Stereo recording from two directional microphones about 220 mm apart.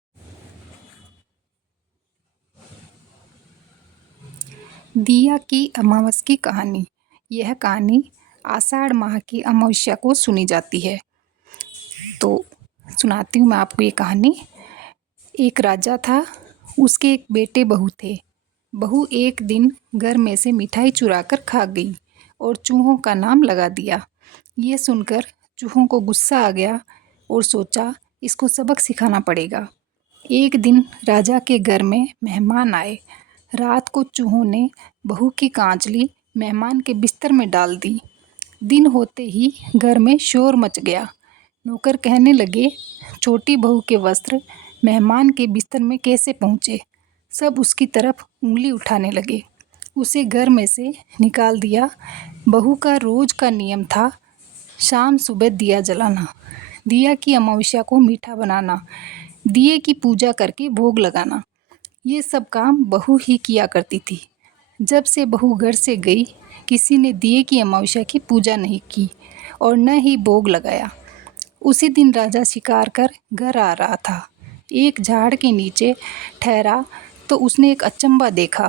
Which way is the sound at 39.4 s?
40° right (ahead or behind).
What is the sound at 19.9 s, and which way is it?
A woman's voice, 45° right (ahead or behind).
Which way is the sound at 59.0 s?
45° right (ahead or behind).